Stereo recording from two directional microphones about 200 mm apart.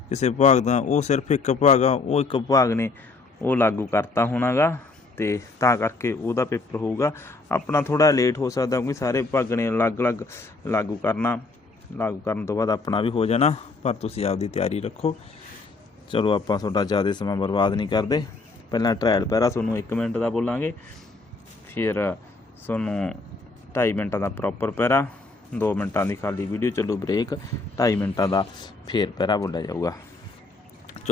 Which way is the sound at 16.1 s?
25° left (ahead or behind).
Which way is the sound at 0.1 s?
35° left (ahead or behind).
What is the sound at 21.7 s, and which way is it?
A man's voice, 10° left (ahead or behind).